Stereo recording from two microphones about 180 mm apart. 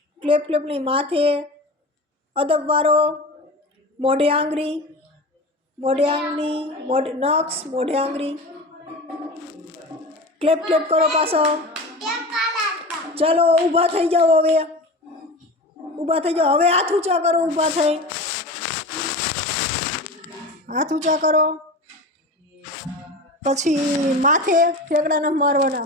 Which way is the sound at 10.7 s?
30° right (ahead or behind).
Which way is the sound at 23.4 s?
40° right (ahead or behind).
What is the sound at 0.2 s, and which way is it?
A woman's voice, 30° right (ahead or behind).